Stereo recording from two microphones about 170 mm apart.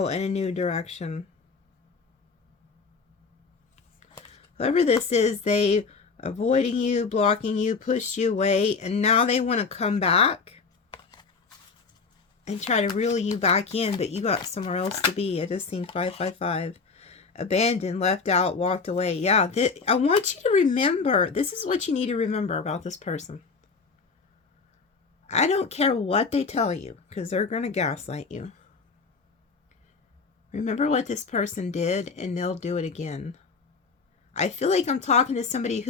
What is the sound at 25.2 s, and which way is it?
Speech, 40° left (ahead or behind).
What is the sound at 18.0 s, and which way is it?
Speech, 40° left (ahead or behind).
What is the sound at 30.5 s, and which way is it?
Speech, 45° left (ahead or behind).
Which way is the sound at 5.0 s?
40° left (ahead or behind).